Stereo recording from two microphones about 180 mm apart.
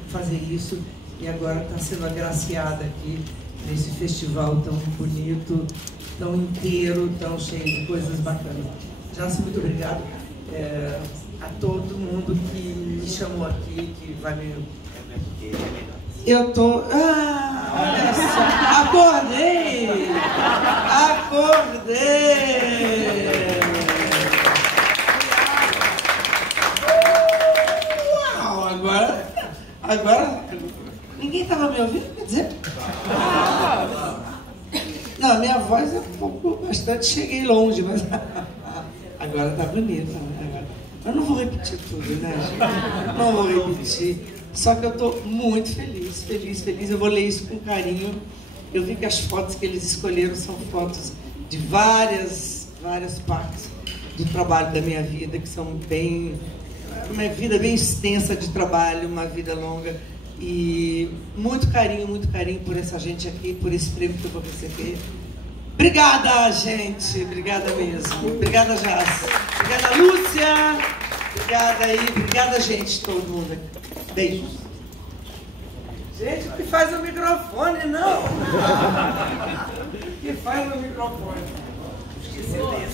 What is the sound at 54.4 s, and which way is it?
A woman's voice, 40° left (ahead or behind).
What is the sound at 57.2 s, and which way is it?
A woman's voice, 40° left (ahead or behind).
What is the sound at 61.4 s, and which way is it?
A woman's voice, 45° left (ahead or behind).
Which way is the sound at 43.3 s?
45° left (ahead or behind).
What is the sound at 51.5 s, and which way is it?
A woman's voice, 40° left (ahead or behind).